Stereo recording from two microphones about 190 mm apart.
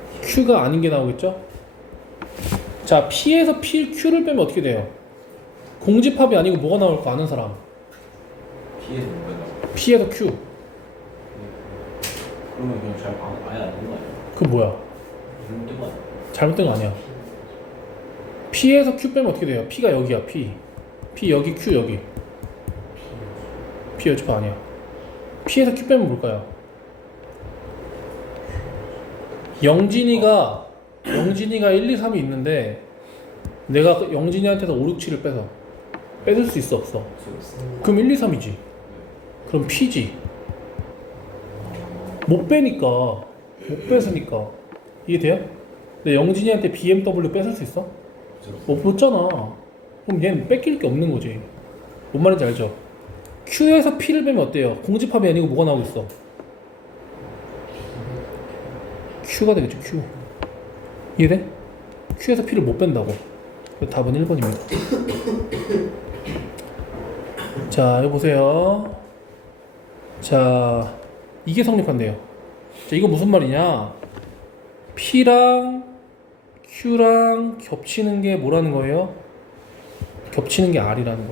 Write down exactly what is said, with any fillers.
Q가 아닌 게 나오겠죠? 자, P에서 P, Q를 빼면 어떻게 돼요? 공집합이 아니고 뭐가 나올 거 아는 사람? P에서 뭐가 나올까? P에서 Q. 네. 그러면 그냥 잘 아예 안 되는 거 아니야? 그건 뭐야? 잘못된 거 아니야? 잘못된 거 아니야. P에서 Q 빼면 어떻게 돼요? P가 여기야, P. P 여기, Q 여기. P 여집합 아니야. P에서 Q 빼면 뭘까요? 영진이가 영진이가 일, 이, 삼이 있는데 내가 영진이한테서 오, 육, 칠을 빼서 뺏을 수 있어 없어? 그럼 일, 이, 삼이지. 그럼 P지. 못 빼니까 못 뺏으니까 이해돼요? 근데 영진이한테 비엠더블유 뺏을 수 있어? 못 뺏잖아. 그럼 얘는 뺏길 게 없는 거지. 뭔 말인지 알죠? Q에서 P를 빼면 어때요? 공집합이 아니고 뭐가 나오고 있어? Q가 되겠죠, Q. 이해돼? Q에서 P를 못 뺀다고. 답은 일 번입니다. 자, 이거 보세요. 자, 이게 성립한대요. 자, 이거 무슨 말이냐? P랑 Q랑 겹치는 게 뭐라는 거예요? 겹치는 게 R이라는 거예요.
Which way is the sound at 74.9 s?
45° left (ahead or behind).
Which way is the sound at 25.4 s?
40° left (ahead or behind).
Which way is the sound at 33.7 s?
45° left (ahead or behind).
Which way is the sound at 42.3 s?
40° left (ahead or behind).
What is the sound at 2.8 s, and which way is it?
Speech, 35° left (ahead or behind).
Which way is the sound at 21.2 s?
45° left (ahead or behind).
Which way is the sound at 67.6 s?
45° left (ahead or behind).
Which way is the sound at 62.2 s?
45° left (ahead or behind).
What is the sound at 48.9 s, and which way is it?
Speech, 40° left (ahead or behind).